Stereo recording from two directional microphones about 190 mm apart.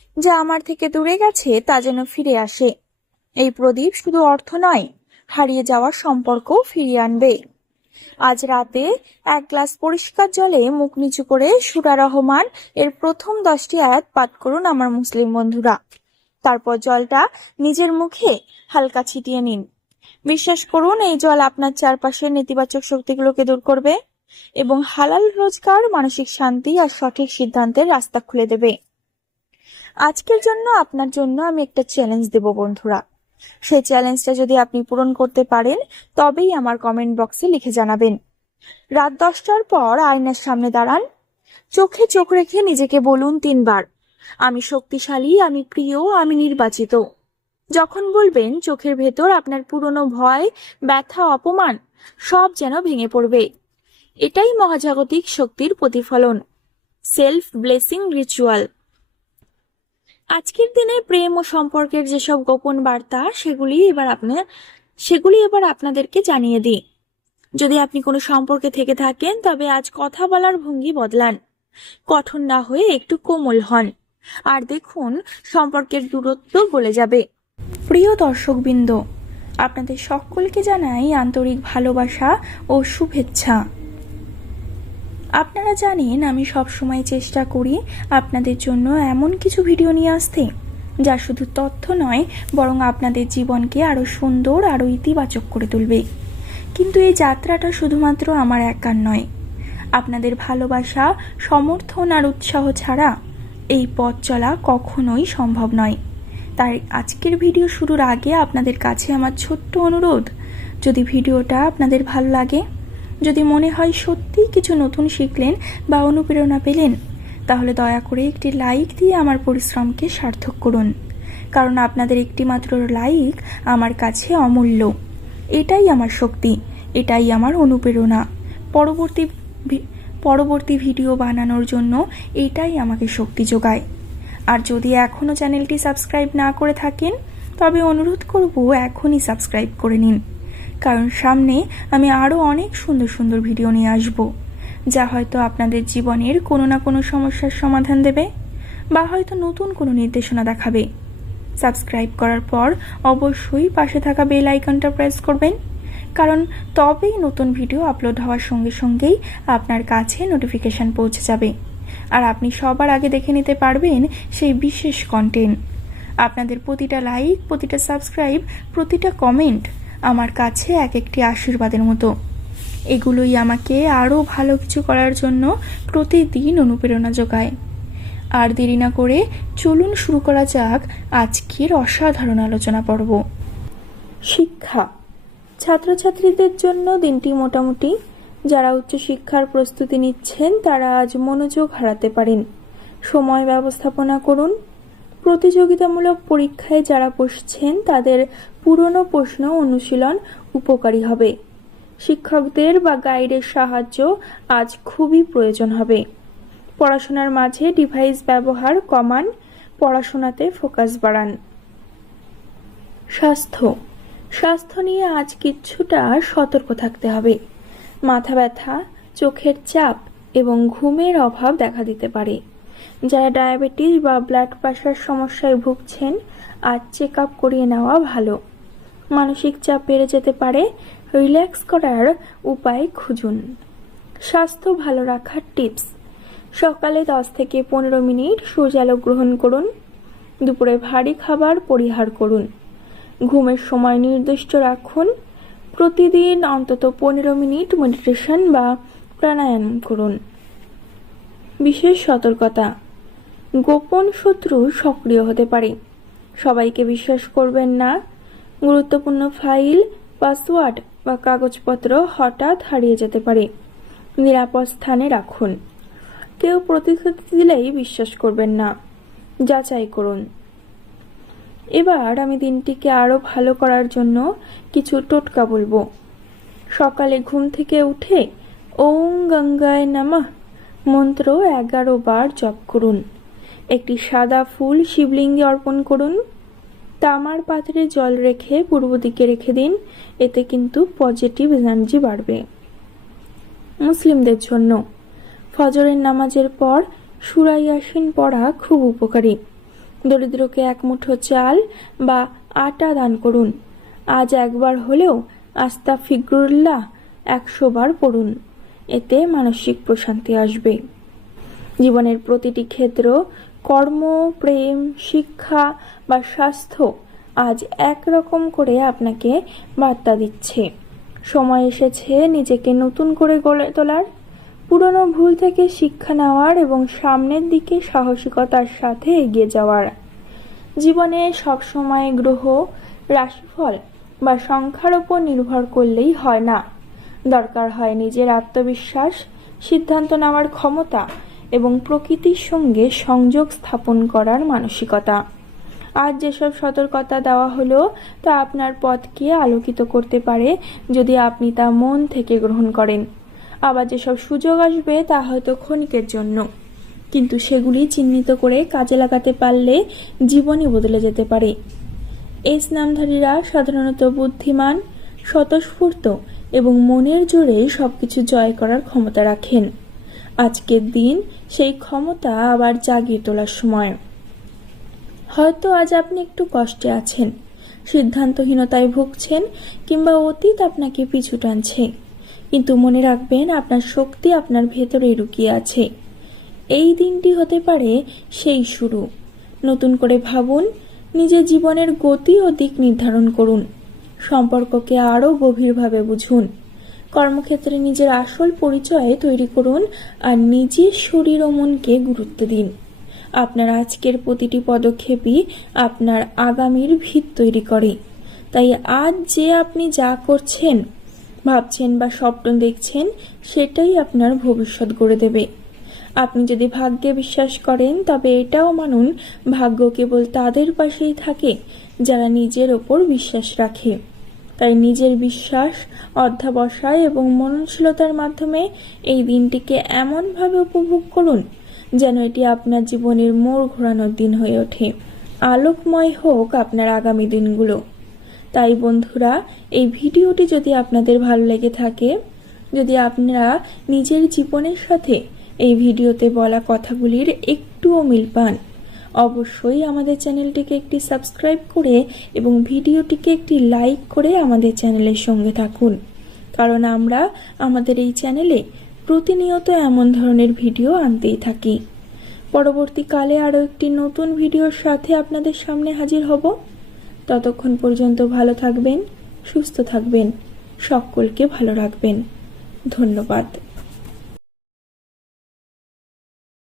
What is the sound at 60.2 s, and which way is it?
Speech, 35° left (ahead or behind).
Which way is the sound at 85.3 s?
15° left (ahead or behind).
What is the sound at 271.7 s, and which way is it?
A woman's voice, 25° left (ahead or behind).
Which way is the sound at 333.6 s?
25° left (ahead or behind).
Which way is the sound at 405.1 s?
25° left (ahead or behind).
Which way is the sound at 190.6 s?
25° left (ahead or behind).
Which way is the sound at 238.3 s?
25° left (ahead or behind).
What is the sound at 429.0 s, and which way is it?
A woman's voice, 25° left (ahead or behind).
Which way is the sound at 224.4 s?
20° left (ahead or behind).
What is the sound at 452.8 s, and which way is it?
Speech, 25° left (ahead or behind).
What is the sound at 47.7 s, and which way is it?
A woman's voice, 15° left (ahead or behind).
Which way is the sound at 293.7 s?
20° left (ahead or behind).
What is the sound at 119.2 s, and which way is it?
A woman's voice, 15° left (ahead or behind).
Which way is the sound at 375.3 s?
20° left (ahead or behind).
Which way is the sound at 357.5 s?
20° left (ahead or behind).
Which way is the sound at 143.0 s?
10° left (ahead or behind).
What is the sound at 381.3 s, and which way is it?
A woman's voice, 25° left (ahead or behind).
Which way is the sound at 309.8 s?
25° left (ahead or behind).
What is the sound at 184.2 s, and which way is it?
Speech, 25° left (ahead or behind).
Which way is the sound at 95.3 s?
10° left (ahead or behind).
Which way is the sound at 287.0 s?
25° left (ahead or behind).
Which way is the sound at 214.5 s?
20° left (ahead or behind).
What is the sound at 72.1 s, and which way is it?
A woman's voice, 25° left (ahead or behind).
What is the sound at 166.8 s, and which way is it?
A woman's voice, 15° left (ahead or behind).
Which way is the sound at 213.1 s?
20° left (ahead or behind).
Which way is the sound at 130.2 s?
10° left (ahead or behind).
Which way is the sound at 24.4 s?
20° left (ahead or behind).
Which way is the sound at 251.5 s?
25° left (ahead or behind).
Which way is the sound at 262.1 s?
25° left (ahead or behind).